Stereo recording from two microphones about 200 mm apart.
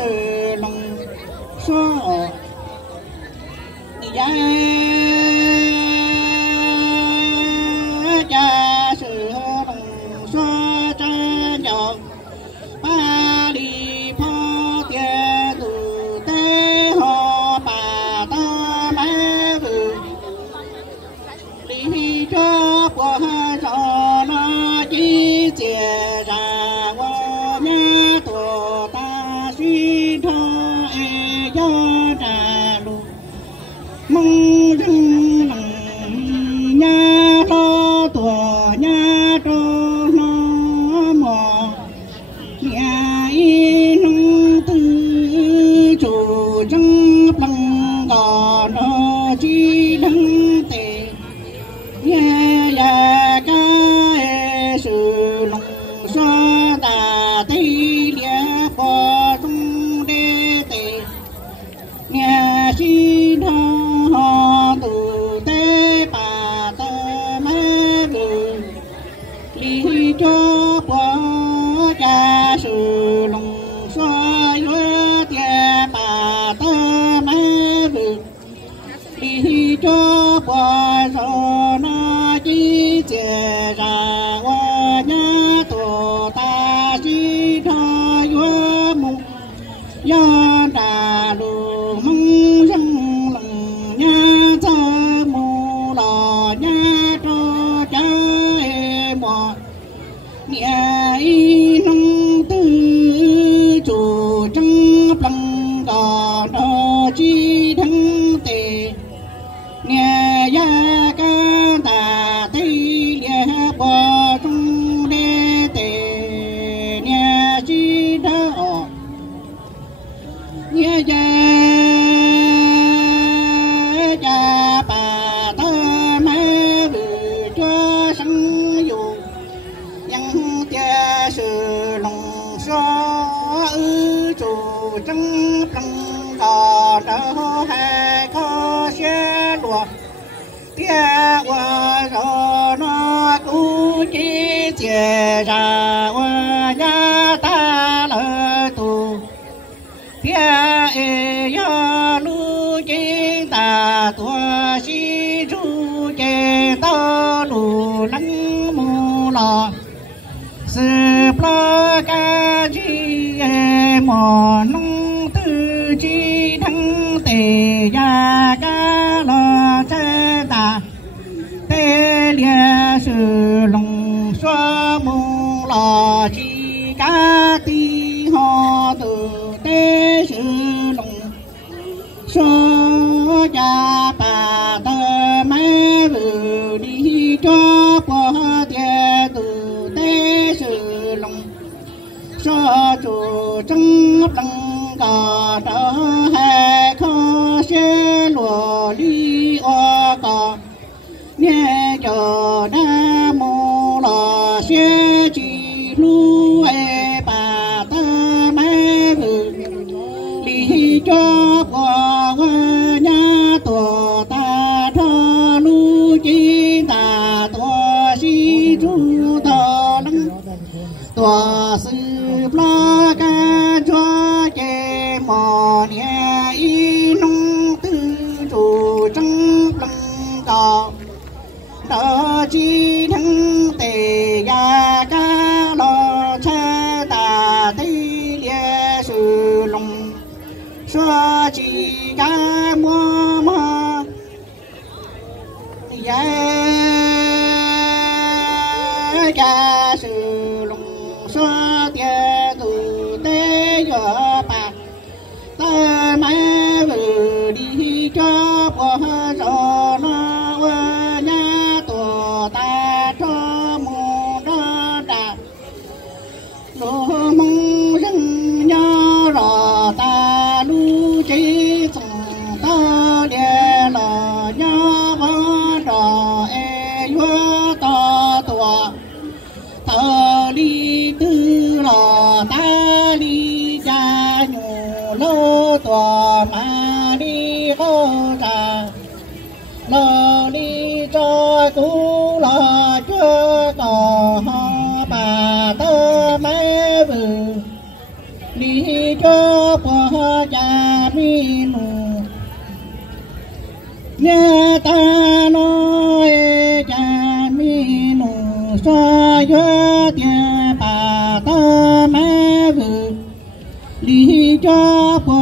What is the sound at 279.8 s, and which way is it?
Music, 25° right (ahead or behind).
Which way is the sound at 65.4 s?
25° right (ahead or behind).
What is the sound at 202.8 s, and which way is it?
Music, 25° right (ahead or behind).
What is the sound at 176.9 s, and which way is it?
Music, 10° right (ahead or behind).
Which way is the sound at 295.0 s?
25° right (ahead or behind).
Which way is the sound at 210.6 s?
25° right (ahead or behind).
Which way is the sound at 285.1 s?
25° right (ahead or behind).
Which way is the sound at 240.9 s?
15° right (ahead or behind).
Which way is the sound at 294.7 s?
45° right (ahead or behind).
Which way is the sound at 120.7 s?
25° right (ahead or behind).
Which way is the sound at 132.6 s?
15° right (ahead or behind).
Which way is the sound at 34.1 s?
35° right (ahead or behind).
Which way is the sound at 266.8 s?
20° right (ahead or behind).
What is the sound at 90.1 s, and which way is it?
Mantra, 25° right (ahead or behind).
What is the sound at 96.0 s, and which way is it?
Mantra, 25° right (ahead or behind).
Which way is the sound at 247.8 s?
20° right (ahead or behind).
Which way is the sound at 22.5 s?
20° right (ahead or behind).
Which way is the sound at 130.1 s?
20° right (ahead or behind).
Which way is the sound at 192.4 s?
25° right (ahead or behind).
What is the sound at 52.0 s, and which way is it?
Female singing, 25° right (ahead or behind).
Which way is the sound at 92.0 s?
25° right (ahead or behind).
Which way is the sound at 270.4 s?
20° right (ahead or behind).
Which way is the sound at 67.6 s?
25° right (ahead or behind).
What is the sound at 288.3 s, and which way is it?
Synthetic singing, 25° right (ahead or behind).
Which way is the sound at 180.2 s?
30° right (ahead or behind).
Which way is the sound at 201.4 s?
20° right (ahead or behind).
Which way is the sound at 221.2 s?
20° right (ahead or behind).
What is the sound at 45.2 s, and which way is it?
Music, 30° right (ahead or behind).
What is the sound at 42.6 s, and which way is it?
Music, 35° right (ahead or behind).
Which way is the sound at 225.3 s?
20° right (ahead or behind).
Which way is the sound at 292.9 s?
25° right (ahead or behind).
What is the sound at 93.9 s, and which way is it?
Female singing, 25° right (ahead or behind).